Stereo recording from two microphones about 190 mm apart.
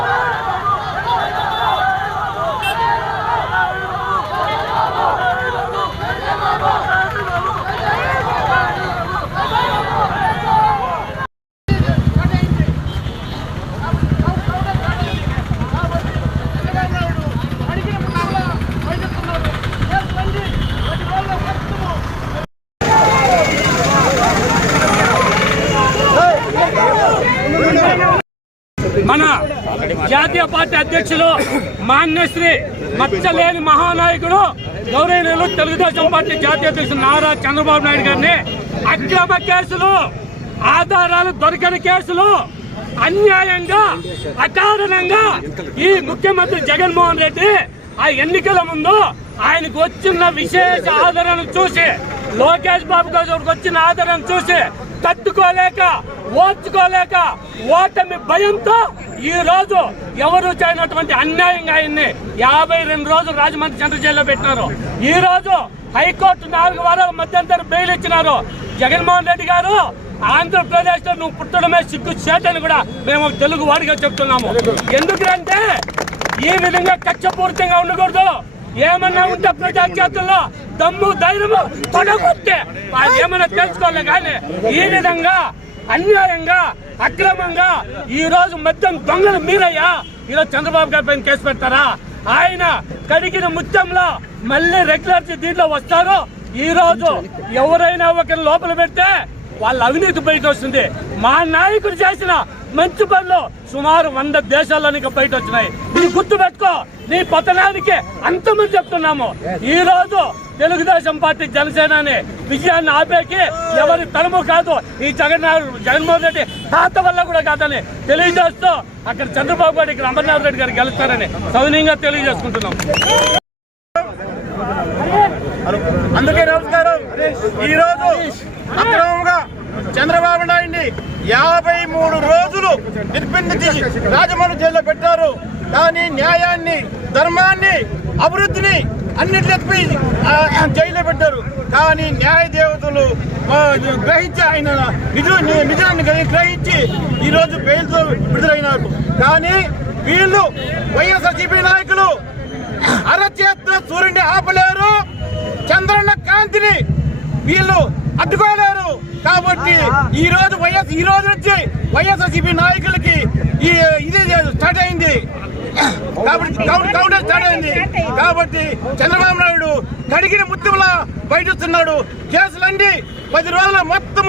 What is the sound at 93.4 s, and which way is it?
A man's voice, 30° right (ahead or behind).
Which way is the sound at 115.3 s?
5° right (ahead or behind).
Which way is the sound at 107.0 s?
5° right (ahead or behind).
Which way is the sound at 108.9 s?
30° right (ahead or behind).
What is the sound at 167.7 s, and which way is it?
Speech, 45° right (ahead or behind).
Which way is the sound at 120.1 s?
5° right (ahead or behind).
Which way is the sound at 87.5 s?
35° right (ahead or behind).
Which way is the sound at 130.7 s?
5° right (ahead or behind).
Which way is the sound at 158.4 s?
30° right (ahead or behind).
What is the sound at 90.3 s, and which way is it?
Speech, 30° right (ahead or behind).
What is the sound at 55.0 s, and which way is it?
A man's voice, 30° right (ahead or behind).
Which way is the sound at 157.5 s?
30° right (ahead or behind).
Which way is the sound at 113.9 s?
30° right (ahead or behind).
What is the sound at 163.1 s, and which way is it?
Vehicle, 30° right (ahead or behind).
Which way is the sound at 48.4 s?
35° right (ahead or behind).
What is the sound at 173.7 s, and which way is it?
Speech, 5° right (ahead or behind).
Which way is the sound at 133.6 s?
30° right (ahead or behind).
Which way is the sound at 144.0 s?
30° right (ahead or behind).